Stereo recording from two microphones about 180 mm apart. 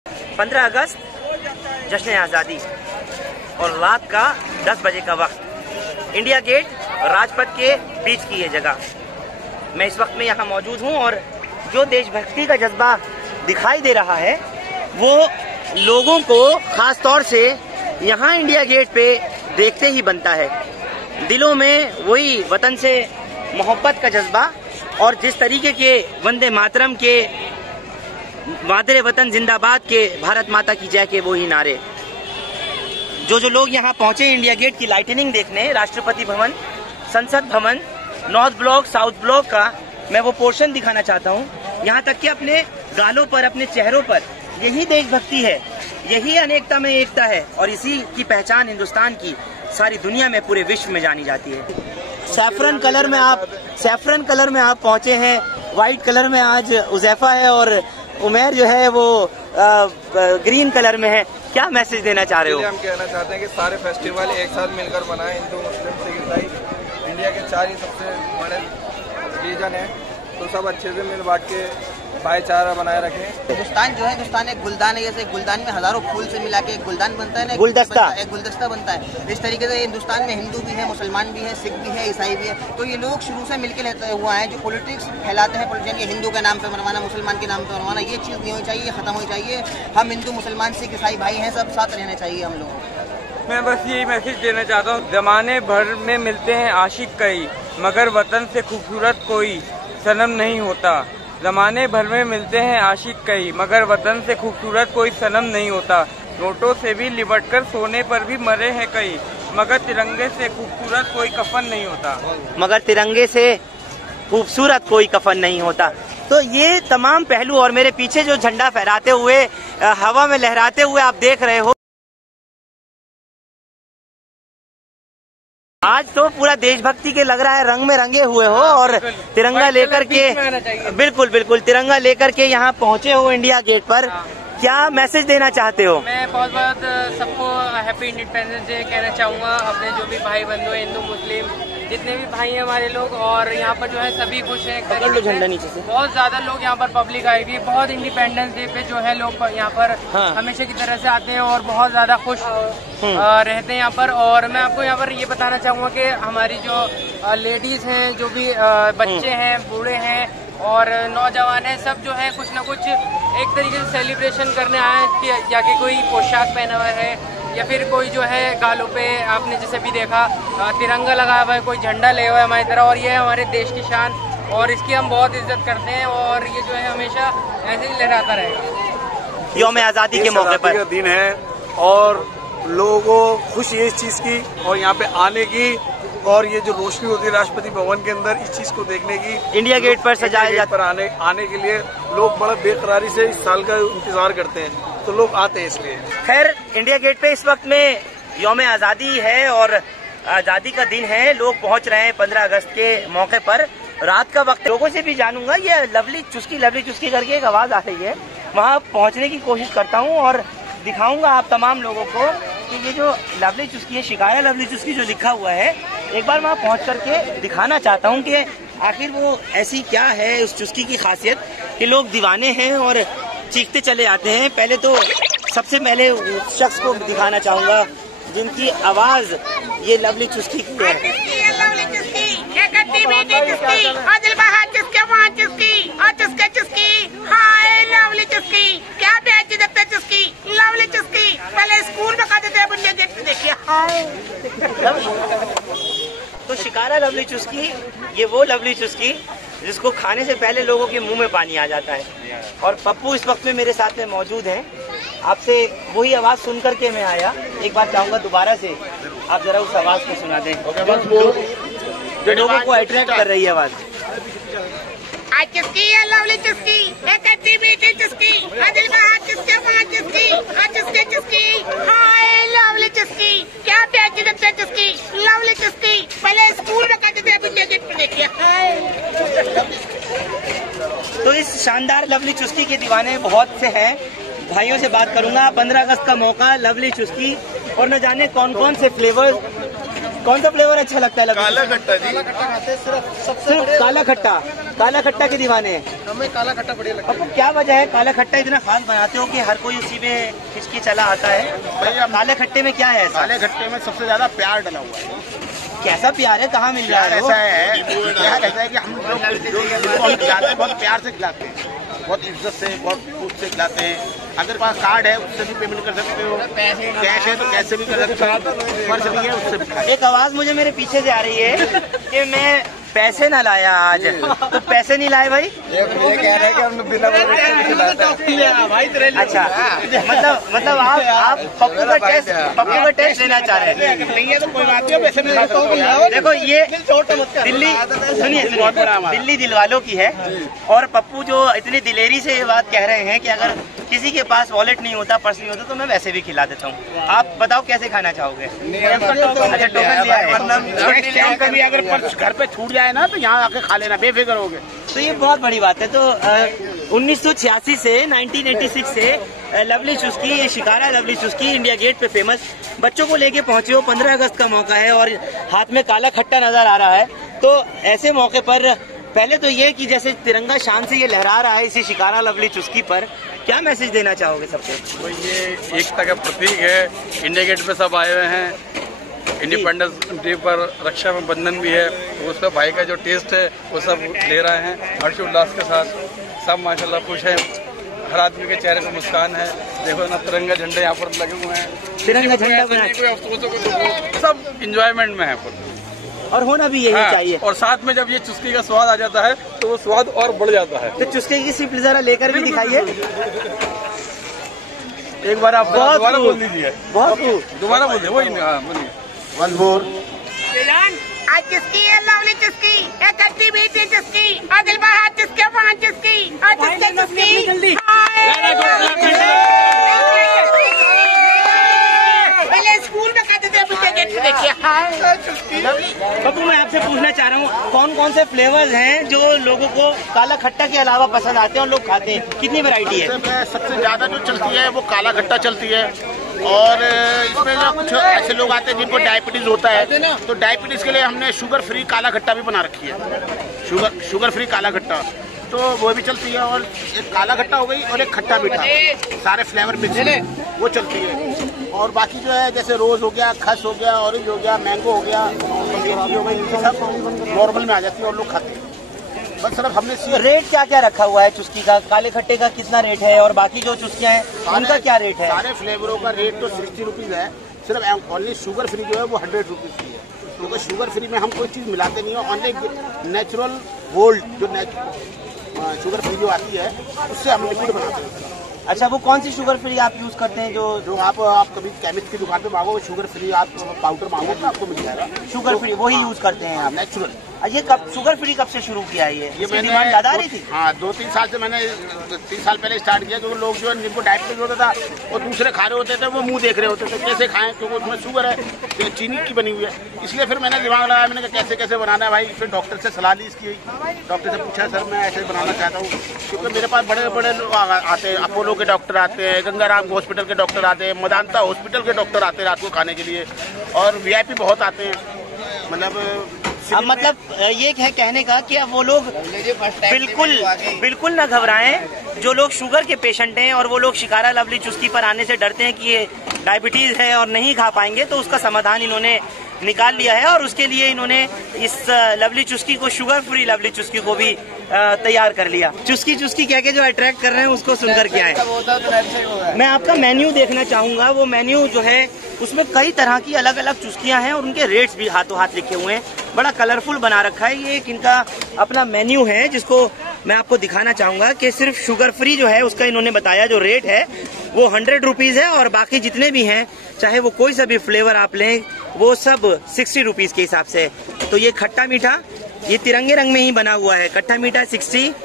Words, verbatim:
पंद्रह अगस्त जश्न आज़ादी और रात का दस बजे का वक्त, इंडिया गेट राजपथ के बीच की ये जगह। मैं इस वक्त में यहाँ मौजूद हूँ और जो देशभक्ति का जज्बा दिखाई दे रहा है वो लोगों को खास तौर से यहाँ इंडिया गेट पे देखते ही बनता है। दिलों में वही वतन से मोहब्बत का जज्बा और जिस तरीके के वंदे मातरम के, मादरे वतन जिंदाबाद के, भारत माता की जय के वो ही नारे। जो जो लोग यहाँ पहुंचे इंडिया गेट की लाइटनिंग देखने, राष्ट्रपति भवन, संसद भवन, नॉर्थ ब्लॉक, साउथ ब्लॉक का मैं वो पोर्शन दिखाना चाहता हूँ। यहाँ तक कि अपने गालों पर, अपने चेहरों पर यही देशभक्ति है, यही अनेकता में एकता है और इसी की पहचान हिंदुस्तान की सारी दुनिया में, पूरे विश्व में जानी जाती है। सैफरन कलर में आप सैफरन कलर में आप पहुंचे हैं। व्हाइट कलर में आज उज़ैफा है और उमैर जो है वो आ, ग्रीन कलर में है। क्या मैसेज देना चाह रहे हो? हम कहना चाहते हैं कि सारे फेस्टिवल एक साथ मिलकर मनाएं। हिंदू, मुस्लिम, सिख, ईसाई, इंडिया के चार ही सबसे बड़े रीजन है, तो सब अच्छे से मिल बांट के भाईचारा बनाए रखें। हिंदुस्तान जो है, हिंदुस्तान एक गुलदान है, जैसे गुलदान में हजारों फूल से मिला के एक गुलदान बनता है ना, गुलदस्ता एक गुलदस्ता बनता है। इस तरीके से हिंदुस्तान में हिंदू भी है, मुसलमान भी है, सिख भी है, ईसाई भी है। तो ये लोग शुरू से मिलकर रहते हुआ है। जो पॉलिटिक्स फैलाते हैं, पॉलिटिशियन हिंदू के नाम पे मनवाना, मुसलमान के नाम पे मनवाना, ये चीज़ नहीं होनी चाहिए, खत्म होनी चाहिए। हम हिंदू, मुसलमान, सिख, ईसाई भाई हैं, सब साथ रहना चाहिए हम लोग। मैं बस यही मैसेज देना चाहता हूँ, जमाने भर में मिलते हैं आशिक कई, मगर वतन से खूबसूरत कोई सनम नहीं होता। जमाने भर में मिलते हैं आशिक कई, मगर वतन से खूबसूरत कोई सनम नहीं होता। नोटों से भी लिपट कर सोने पर भी मरे हैं कई, मगर तिरंगे से खूबसूरत कोई कफन नहीं होता। मगर तिरंगे से खूबसूरत कोई कफन नहीं होता। तो ये तमाम पहलू और मेरे पीछे जो झंडा फहराते हुए, हवा में लहराते हुए आप देख रहे हो, आज तो पूरा देशभक्ति के लग रहा है रंग में रंगे हुए हो और तिरंगा लेकर के, बिल्कुल बिल्कुल तिरंगा लेकर के यहाँ पहुँचे हो इंडिया गेट पर। क्या मैसेज देना चाहते हो? मैं बहुत बहुत सबको हैप्पी इंडिपेंडेंस डे कहना चाहूँगा। अपने जो भी भाई बंधु हैं, हिंदू मुस्लिम जितने भी भाई हैं हमारे लोग, और यहाँ पर जो है सभी खुश हैं। पकड़ लो झंडा नीचे से। बहुत ज्यादा लोग यहाँ पर पब्लिक आई हुई है। बहुत इंडिपेंडेंस डे पे जो है लोग यहाँ पर हाँ। हमेशा की तरह से आते हैं और बहुत ज्यादा खुश रहते हैं यहाँ पर। और मैं आपको यहाँ पर ये बताना चाहूँगा कि हमारी जो लेडीज हैं, जो भी बच्चे हैं, बूढ़े हैं और नौजवान हैं, सब जो है कुछ ना कुछ एक तरीके से सेलिब्रेशन करने आए हैं। या कि कोई पोशाक पहना हुआ है या फिर कोई जो है गालों पे आपने जैसे भी देखा तिरंगा लगाया हुआ है, कोई झंडा ले हुआ है हमारी तरह। और ये है हमारे देश की शान और इसकी हम बहुत इज्जत करते हैं और ये जो है हमेशा ऐसे ही लहराता रहेगा। यौम आज़ादी के मौके पर दिन है और लोगों को खुशी है इस चीज़ की और यहाँ पे आने की, और ये जो रोशनी होती है राष्ट्रपति भवन के अंदर, इस चीज को देखने की, इंडिया गेट पर सजाया जाता पर आने आने के लिए लोग बड़ा बेकरारी से इस साल का इंतजार करते हैं, तो लोग आते हैं इसलिए। खैर, इंडिया गेट पे इस वक्त में यौम आज़ादी है और आज़ादी का दिन है। लोग पहुंच रहे हैं पंद्रह अगस्त के मौके पर। रात का वक्त, लोगों से भी जानूंगा। ये लवली चुस्की लवली चुस्की करके एक आवाज आ रही है, वहाँ पहुँचने की कोशिश करता हूँ और दिखाऊंगा आप तमाम लोगों को कि ये जो लवली चुस्की है, शिकाया लवली चुस्की जो लिखा हुआ है, एक बार वहाँ पहुँच करके दिखाना चाहता हूँ कि आखिर वो ऐसी क्या है उस चुस्की की खासियत कि लोग दीवाने हैं और चीखते चले आते हैं। पहले तो सबसे पहले उस शख्स को दिखाना चाहूँगा जिनकी आवाज़ ये लवली चुस्की की है। क्या बेच देते चुस्की, लवली चुस्की, पहले स्कूल में खाते थे, इंडिया गेट पे देखिए। तो शिकारा लवली चुस्की, ये वो लवली चुस्की जिसको खाने से पहले लोगों के मुंह में पानी आ जाता है। और पप्पू इस वक्त में मेरे साथ में मौजूद हैं। आपसे वही आवाज सुन करके मैं आया, एक बार चाहूंगा दोबारा से आप जरा उस आवाज को सुना दें जो लोगों को अट्रैक्ट कर रही है आवाज। आज चुस्की है लवली चुस्की, एक अच्छी मीठी चुस्की, दिल में हाथ चुस्की, वहाँ चुस्की, आज चुस्की चुस्की, हाय लवली चुस्की, क्या बेच देते चुस्की, लवली चुस्की, पहले स्कूल में खाते थे, इंडिया गेट पे देखिए। तो इस शानदार लवली चुस्की के दीवाने बहुत से हैं। भाइयों से बात करूंगा। पंद्रह अगस्त का मौका, लवली चुस्की और न जाने कौन कौन से फ्लेवर कौन सा फ्लेवर अच्छा लगता है? काला खट्टा जी। काला खट्टा खाते हैं सिर्फ, सबसे काला खट्टा। काला खट्टा के दीवाने हैं हमें, काला खट्टा बढ़िया लगता है। क्या वजह है काला खट्टा इतना खास बनाते हो कि हर कोई उसी में खिचकी चला आता है? भैया काले खट्टे में क्या है? काले खट्टे में सबसे ज्यादा प्यार डला हुआ है। कैसा प्यार है? कहाँ मिल रहा है? ऐसा है प्यार ऐसा है कि हम लोग खिलाते हैं, बहुत प्यार से खिलाते हैं, बहुत इज्जत से, बहुत खुद से खिलाते हैं। अगर पास कार्ड है उससे भी पेमेंट कर सकते हो, कैश है तो कैसे भी कर सकते हो, पर्स भी है उससे भी। एक आवाज मुझे मेरे पीछे से आ रही है कि मैं पैसे ना लाया आज, तो पैसे नहीं लाए भाई? ये कह रहे हैं कि हम लोग बिना भाई। अच्छा, मतलब मतलब आप आप पप्पू का टेस्ट पप्पू का टेस्ट लेना चाह रहे हैं? नहीं है तो कोई बात नहीं, पैसे नहीं। देखो ये दिल्ली, सुनिए दिल्ली दिल वालों की है, और पप्पू जो इतनी दिलेरी से ये बात कह रहे हैं कि अगर किसी के पास वॉलेट नहीं होता, पर्स नहीं होता, तो मैं वैसे भी खिला देता हूँ। आप बताओ कैसे खाना चाहोगे? अच्छा, टोकन लिया है। अगर पर्स घर पे छूट जाए ना तो यहाँ आके खा लेना, बेफिक्र हो गए। तो ये बहुत बड़ी बात है। तो उन्नीस सौ छियासी से नाइनटीन एटी सिक्स से लवली चुस्की, शिकारा लवली चुस्की इंडिया गेट पे फेमस। बच्चों को लेके पहुंचे हो, पंद्रह अगस्त का मौका है और हाथ में काला खट्टा नजर आ रहा है। तो ऐसे मौके पर पहले तो ये कि जैसे तिरंगा शान से ये लहरा रहा है इसी शिकारा लवली चुस्की पर, क्या मैसेज देना चाहोगे सबको? तो ये एकता का प्रतीक है। इंडिया गेट पे सब आए हुए हैं, इंडिपेंडेंस डे पर रक्षा में बंधन भी है, तो उसका भाई का जो टेस्ट है वो सब ले रहे हैं हर्षोल्लास के साथ। सब माशाल्लाह खुश हैं, हर आदमी के चेहरे पे मुस्कान है। देखो ना, तिरंगा झंडे यहाँ पर लगे हुए हैं, तिरंगा झंडा बना, सब इंजॉयमेंट में है और होना भी यही हाँ, चाहिए। और साथ में जब ये चुस्की का स्वाद आ जाता है तो वो स्वाद और बढ़ जाता है। तो चुस्की की सिर्फ जरा लेकर भी दिखाइए एक बार। आप दोबारा बोल दीजिए, बहुत दोबारा बोल दीजिए, वही बोलिए वन मोर। आज चुस्की है लवली चुस्की, एक अट्टी बीती चुस्की, और दिल बहार चुस्की, पांच चुस्की, और चुस्की चुस्की। पहले स्कूल में कहते थे बच्चे गेट पे देखिए। पप्पू, मैं आपसे पूछना चाह रहा हूँ कौन कौन से फ्लेवर्स हैं जो लोगों को काला खट्टा के अलावा पसंद आते हैं और लोग खाते हैं? कितनी वैरायटी है? सबसे ज्यादा जो चलती है वो काला खट्टा चलती है, और इसमें ना कुछ ऐसे लोग आते हैं जिनको डायबिटीज होता है, तो डायबिटीज के लिए हमने शुगर फ्री काला खट्टा भी बना रखी है, शुगर शुगर फ्री काला खट्टा, तो वो भी चलती है। और एक काला खट्टा हो गई और एक खट्टा मीठा, सारे फ्लेवर मिक्स वो चलती है। और बाकी जो है जैसे रोज हो गया, खस हो गया, ऑरेंज हो गया, मैंगो हो गया, हो गई, सब नॉर्मल में आ जाती है और लोग खाते हैं। बस सिर्फ हमने रेट क्या क्या रखा हुआ है चुस्की का? काले खट्टे का कितना रेट है और बाकी जो चुस्कियाँ हैं उनका क्या रेट है? सारे फ्लेवरों का रेट तो सिक्सटी रुपीज है, सिर्फ ओनली शुगर फ्री जो है वो हंड्रेड रुपीज की है, क्योंकि शुगर फ्री में हम कोई चीज मिलाते नहीं है। ओनली नेचुरल गोल्ड जो शुगर फ्री जो आती है उससे हम लिक्विड बनाते हैं। अच्छा, वो कौन सी शुगर फ्री आप यूज करते हैं? जो जो आप आप कभी केमिस्ट की दुकान पे मांगो शुगर फ्री, आप पाउडर मांगोगे आपको मिल जाएगा शुगर फ्री, वही यूज करते हैं आप नेचुरल। ये कब शुगर फ्री कब से शुरू किया है? ये ये मैंने डिमांड ज्यादा आ रही थी। हाँ, दो तीन साल से मैंने तीन साल पहले स्टार्ट किया। जो लोग जो है जिनको डायबिटीज होता था और दूसरे खा रहे होते थे, वो मुंह देख रहे होते थे कैसे खाएं, क्योंकि उसमें शुगर है, तो चीनी की बनी हुई है। इसलिए फिर मैंने दिमाग लगाया, मैंने कहा कैसे कैसे बनाना है भाई। फिर डॉक्टर से सलाह ली इसकी, डॉक्टर से पूछा सर मैं ऐसे बनाना चाहता हूँ, क्योंकि मेरे पास बड़े बड़े लोग आते हैं, अपोलो के डॉक्टर आते हैं, गंगाराम हॉस्पिटल के डॉक्टर आते हैं, मदांता हॉस्पिटल के डॉक्टर आते हैं रात को खाने के लिए, और वीआईपी बहुत आते हैं। मतलब अब मतलब ये है कहने का कि अब वो लोग बिल्कुल बिल्कुल ना घबराएं जो लोग शुगर के पेशेंट हैं और वो लोग शिकारा लवली चुस्की पर आने से डरते हैं कि ये डायबिटीज है और नहीं खा पाएंगे, तो उसका समाधान इन्होंने निकाल लिया है और उसके लिए इन्होंने इस लवली चुस्की को, शुगर फ्री लवली चुस्की को भी तैयार कर लिया। चुस्की चुस्की कह के जो अट्रैक्ट कर रहे हैं उसको सुनकर क्या है। मैं आपका मेन्यू देखना चाहूंगा। वो मेन्यू जो है उसमें कई तरह की अलग अलग चुस्कियां हैं और उनके रेट्स भी हाथों हाथ लिखे हुए हैं, बड़ा कलरफुल बना रखा है। ये एक इनका अपना मेन्यू है जिसको मैं आपको दिखाना चाहूंगा कि सिर्फ शुगर फ्री जो है उसका इन्होंने बताया जो रेट है वो हंड्रेड रुपीज है, और बाकी जितने भी हैं चाहे वो कोई सा भी फ्लेवर आप लें वो सब सिक्सटी रुपीज के हिसाब से। तो ये खट्टा मीठा, ये तिरंगे रंग में ही बना हुआ है, खट्टा मीठा सिक्सटी,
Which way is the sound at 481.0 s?
20° right (ahead or behind).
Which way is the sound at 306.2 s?
20° left (ahead or behind).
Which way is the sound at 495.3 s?
30° right (ahead or behind).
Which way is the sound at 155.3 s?
15° left (ahead or behind).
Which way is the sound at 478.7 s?
20° left (ahead or behind).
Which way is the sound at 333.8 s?
50° right (ahead or behind).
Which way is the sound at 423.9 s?
5° right (ahead or behind).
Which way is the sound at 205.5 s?
20° right (ahead or behind).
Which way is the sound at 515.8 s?
15° right (ahead or behind).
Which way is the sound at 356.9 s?
35° left (ahead or behind).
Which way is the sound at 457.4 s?
20° right (ahead or behind).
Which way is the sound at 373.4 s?
45° left (ahead or behind).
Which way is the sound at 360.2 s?
45° left (ahead or behind).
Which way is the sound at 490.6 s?
25° right (ahead or behind).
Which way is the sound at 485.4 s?
20° left (ahead or behind).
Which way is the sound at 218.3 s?
45° right (ahead or behind).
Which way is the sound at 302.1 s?
15° left (ahead or behind).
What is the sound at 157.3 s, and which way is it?
Speech, 20° right (ahead or behind).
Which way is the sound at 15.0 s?
70° right (ahead or behind).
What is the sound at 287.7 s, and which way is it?
A man's voice, 45° left (ahead or behind).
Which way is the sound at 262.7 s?
20° left (ahead or behind).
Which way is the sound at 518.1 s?
25° left (ahead or behind).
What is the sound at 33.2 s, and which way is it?
A man's voice, 45° right (ahead or behind).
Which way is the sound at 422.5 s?
55° right (ahead or behind).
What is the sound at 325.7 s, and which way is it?
A man's voice, 25° left (ahead or behind).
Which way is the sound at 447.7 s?
15° right (ahead or behind).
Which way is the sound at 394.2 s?
5° right (ahead or behind).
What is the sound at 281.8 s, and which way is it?
Speech, 30° left (ahead or behind).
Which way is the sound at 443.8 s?
Centre (ahead or behind).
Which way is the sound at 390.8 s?
15° right (ahead or behind).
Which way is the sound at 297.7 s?
45° left (ahead or behind).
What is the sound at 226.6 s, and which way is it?
Speech, 25° right (ahead or behind).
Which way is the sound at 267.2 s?
55° right (ahead or behind).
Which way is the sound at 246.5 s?
10° left (ahead or behind).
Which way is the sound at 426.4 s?
50° left (ahead or behind).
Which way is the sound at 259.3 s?
25° left (ahead or behind).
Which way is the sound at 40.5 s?
35° left (ahead or behind).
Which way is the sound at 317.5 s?
15° right (ahead or behind).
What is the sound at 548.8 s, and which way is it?
Speech, 30° left (ahead or behind).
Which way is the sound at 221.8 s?
45° right (ahead or behind).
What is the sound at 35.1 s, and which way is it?
Speech, 15° right (ahead or behind).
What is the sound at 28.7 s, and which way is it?
Speech, 30° right (ahead or behind).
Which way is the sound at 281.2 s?
55° left (ahead or behind).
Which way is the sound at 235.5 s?
5° right (ahead or behind).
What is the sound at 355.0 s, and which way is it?
A man's voice, 20° left (ahead or behind).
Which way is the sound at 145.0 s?
30° right (ahead or behind).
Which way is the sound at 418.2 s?
10° left (ahead or behind).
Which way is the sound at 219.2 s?
60° right (ahead or behind).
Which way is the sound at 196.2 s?
15° right (ahead or behind).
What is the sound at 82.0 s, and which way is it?
Speech, 5° left (ahead or behind).